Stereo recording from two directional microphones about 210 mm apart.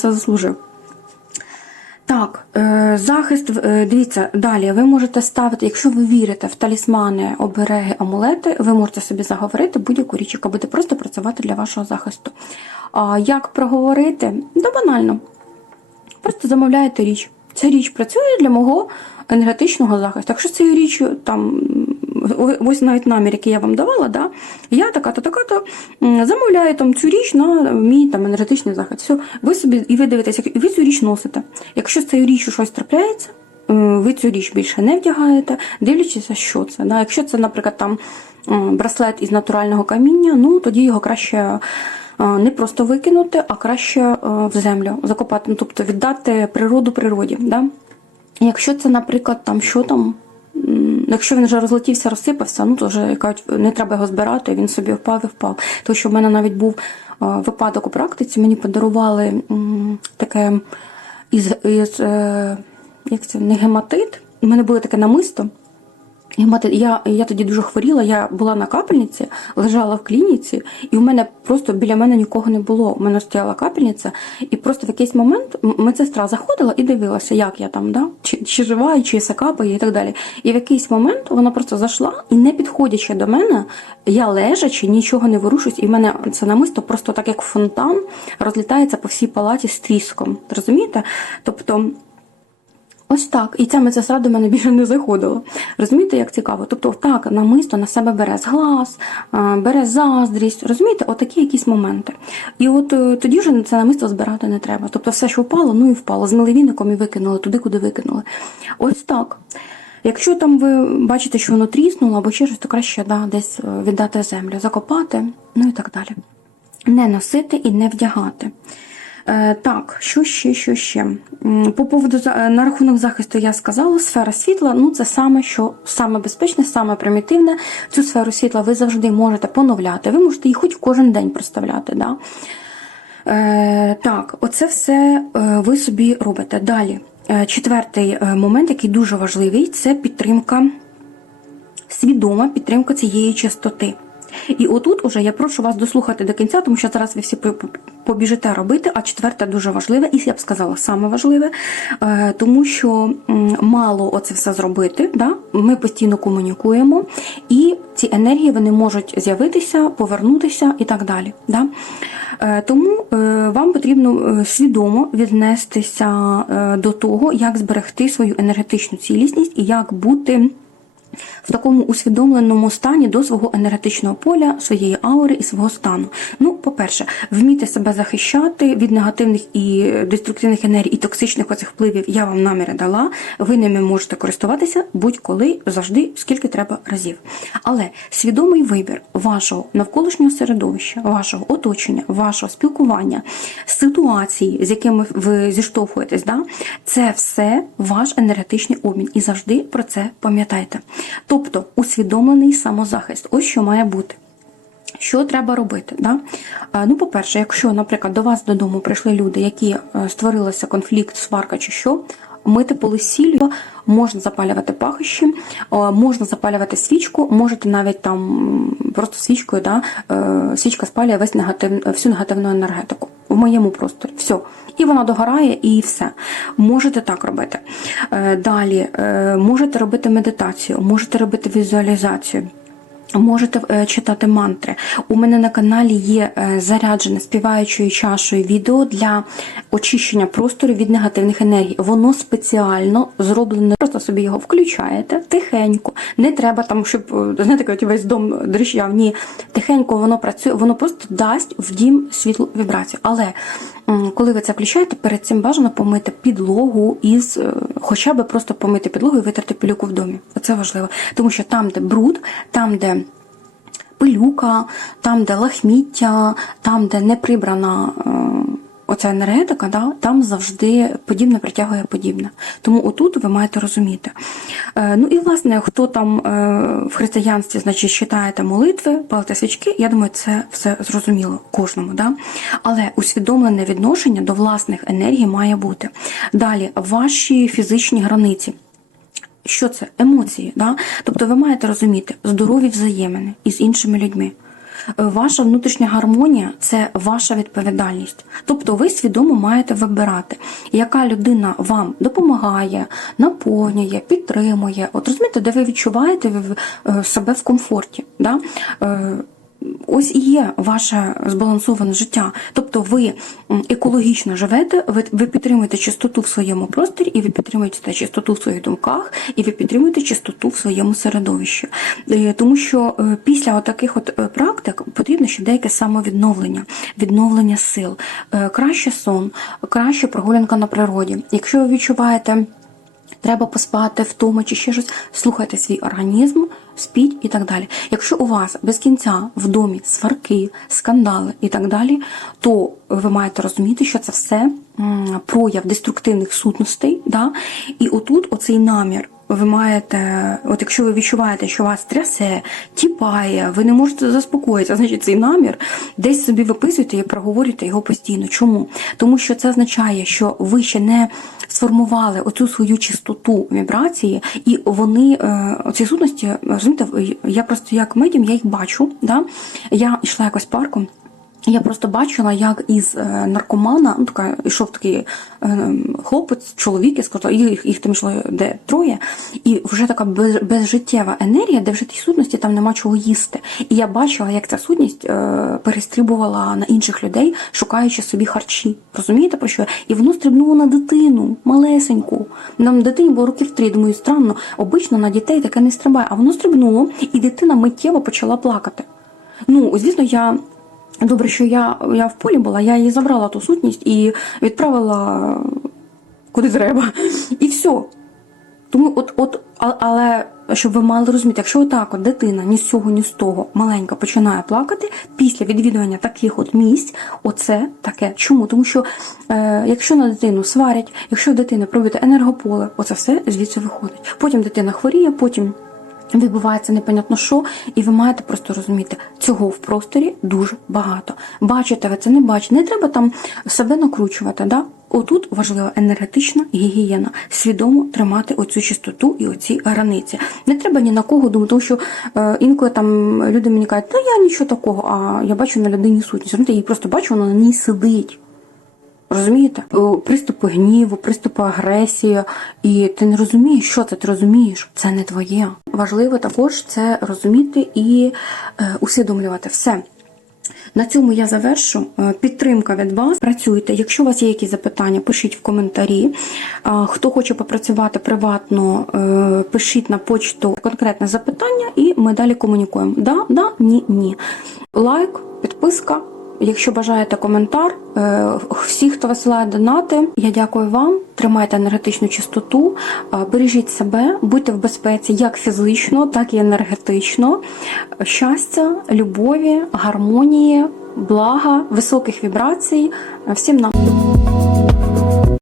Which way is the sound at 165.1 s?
40° left (ahead or behind).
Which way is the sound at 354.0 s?
35° left (ahead or behind).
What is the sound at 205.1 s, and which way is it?
A woman's voice, 35° left (ahead or behind).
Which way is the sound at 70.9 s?
25° left (ahead or behind).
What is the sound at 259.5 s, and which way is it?
Speech, 25° left (ahead or behind).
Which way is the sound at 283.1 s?
35° left (ahead or behind).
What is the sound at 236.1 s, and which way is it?
Speech, 30° left (ahead or behind).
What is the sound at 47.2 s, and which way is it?
Speech, 25° left (ahead or behind).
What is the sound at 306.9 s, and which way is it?
Speech, 25° left (ahead or behind).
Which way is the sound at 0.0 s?
30° left (ahead or behind).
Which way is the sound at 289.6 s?
35° left (ahead or behind).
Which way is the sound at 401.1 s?
30° left (ahead or behind).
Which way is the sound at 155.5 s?
25° left (ahead or behind).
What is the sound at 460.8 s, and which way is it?
Speech, 40° left (ahead or behind).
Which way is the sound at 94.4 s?
25° left (ahead or behind).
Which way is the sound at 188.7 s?
40° left (ahead or behind).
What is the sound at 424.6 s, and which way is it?
Speech, 25° left (ahead or behind).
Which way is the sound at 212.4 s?
25° left (ahead or behind).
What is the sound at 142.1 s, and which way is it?
Speech, 35° left (ahead or behind).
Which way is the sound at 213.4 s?
20° left (ahead or behind).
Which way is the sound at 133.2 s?
35° left (ahead or behind).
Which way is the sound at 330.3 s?
25° left (ahead or behind).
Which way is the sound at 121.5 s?
40° left (ahead or behind).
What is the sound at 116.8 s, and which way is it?
Speech, 35° left (ahead or behind).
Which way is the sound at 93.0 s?
25° left (ahead or behind).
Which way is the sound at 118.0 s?
35° left (ahead or behind).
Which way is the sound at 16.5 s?
30° left (ahead or behind).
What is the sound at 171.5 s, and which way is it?
Speech, 35° left (ahead or behind).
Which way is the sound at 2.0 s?
40° left (ahead or behind).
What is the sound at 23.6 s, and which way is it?
Speech, 35° left (ahead or behind).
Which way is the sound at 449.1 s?
25° left (ahead or behind).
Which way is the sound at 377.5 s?
30° left (ahead or behind).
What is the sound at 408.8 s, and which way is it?
Speech, 25° left (ahead or behind).